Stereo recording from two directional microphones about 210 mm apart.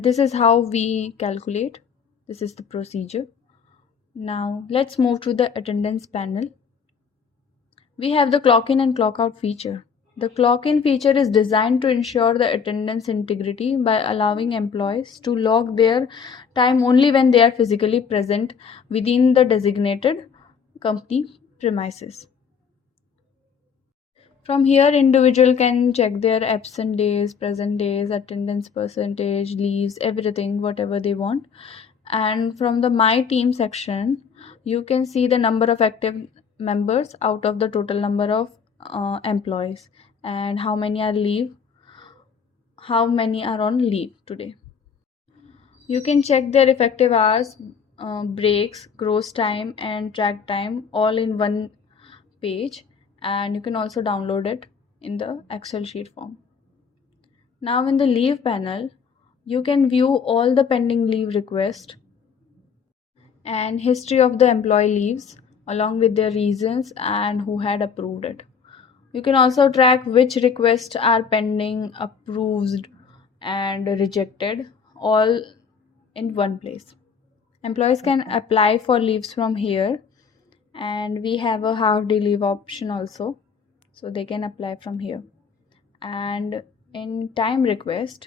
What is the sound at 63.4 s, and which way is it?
A woman's voice, 30° left (ahead or behind).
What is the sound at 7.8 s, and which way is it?
A woman's voice, 25° left (ahead or behind).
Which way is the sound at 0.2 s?
30° left (ahead or behind).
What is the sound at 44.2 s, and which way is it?
A woman's voice, 25° left (ahead or behind).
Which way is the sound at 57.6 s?
25° left (ahead or behind).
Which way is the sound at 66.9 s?
30° left (ahead or behind).